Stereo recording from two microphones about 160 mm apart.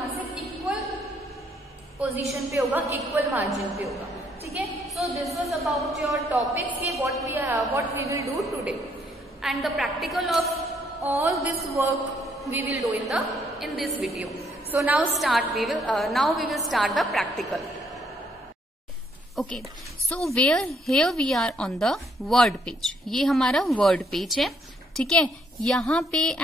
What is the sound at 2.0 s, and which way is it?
A woman's voice, 15° right (ahead or behind).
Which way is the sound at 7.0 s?
20° right (ahead or behind).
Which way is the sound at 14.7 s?
10° right (ahead or behind).